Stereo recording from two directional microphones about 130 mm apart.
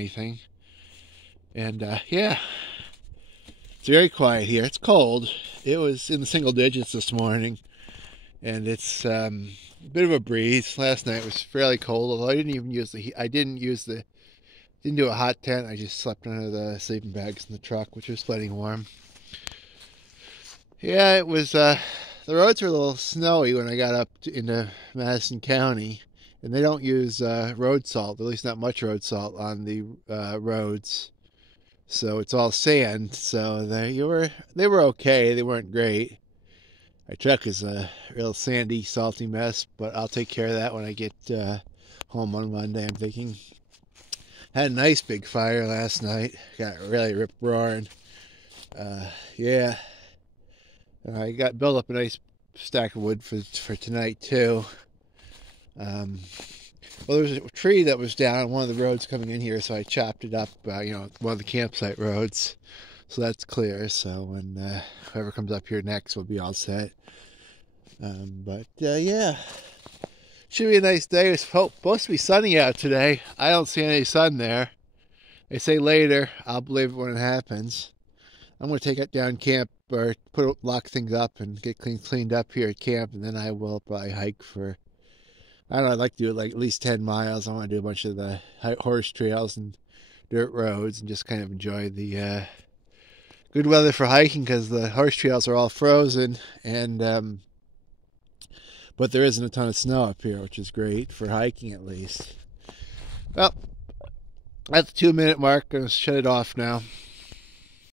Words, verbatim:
anything. And uh, yeah, it's very quiet here. It's cold. It was in the single digits this morning, and it's um, a bit of a breeze. Last night was fairly cold, although I didn't even use the heat. I didn't use the didn't do a hot tent. I just slept under the sleeping bags in the truck, which was plenty warm. Yeah, it was. Uh, the roads were a little snowy when I got up to, into Madison County. And they don't use uh, road salt, at least not much road salt on the uh, roads. So it's all sand. So they you were they were okay. They weren't great. My truck is a real sandy, salty mess, but I'll take care of that when I get uh, home on Monday. I'm thinking. Had a nice big fire last night. Got really rip roaring. Uh, yeah, I got built up a nice stack of wood for for tonight too. Um, well, there was a tree that was down on one of the roads coming in here, so I chopped it up, uh, you know, one of the campsite roads, so that's clear. So when uh, whoever comes up here next will be all set. Um, but uh, yeah, should be a nice day. It's supposed to be sunny out today. I don't see any sun there. They say later. I'll believe it when it happens. I'm going to take it down camp, or put lock things up and get clean, cleaned up here at camp, and then I will probably hike for. I don't know, I'd like to do like at least ten miles. I want to do a bunch of the horse trails and dirt roads and just kind of enjoy the uh, good weather for hiking, because the horse trails are all frozen, and um, but there isn't a ton of snow up here, which is great for hiking at least. Well, at the two minute mark, I'm going to shut it off now.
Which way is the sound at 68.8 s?
90° right.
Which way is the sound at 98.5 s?
55° right (ahead or behind).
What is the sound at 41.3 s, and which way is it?
Speech, 55° right (ahead or behind).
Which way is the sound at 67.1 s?
80° right.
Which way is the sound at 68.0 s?
80° right.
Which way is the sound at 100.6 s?
80° right.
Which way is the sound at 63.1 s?
35° right (ahead or behind).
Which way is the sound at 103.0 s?
20° right (ahead or behind).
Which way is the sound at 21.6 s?
25° right (ahead or behind).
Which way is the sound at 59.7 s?
40° right (ahead or behind).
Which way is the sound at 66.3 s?
85° right.